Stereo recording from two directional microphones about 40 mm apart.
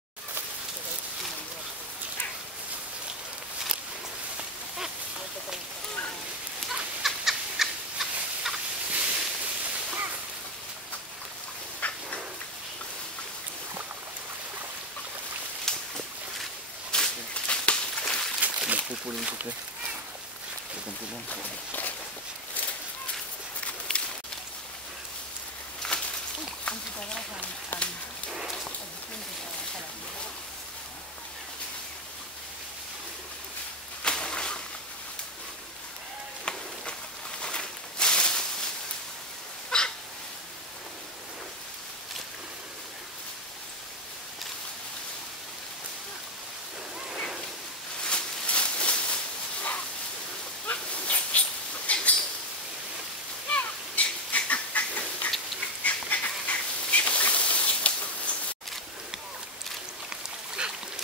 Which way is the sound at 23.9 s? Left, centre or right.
Centre.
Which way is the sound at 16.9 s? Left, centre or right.
Left.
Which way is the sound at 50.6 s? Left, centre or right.
Left.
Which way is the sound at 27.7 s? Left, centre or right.
Left.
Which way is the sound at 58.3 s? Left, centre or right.
Left.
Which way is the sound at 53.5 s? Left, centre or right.
Left.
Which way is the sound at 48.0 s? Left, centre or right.
Left.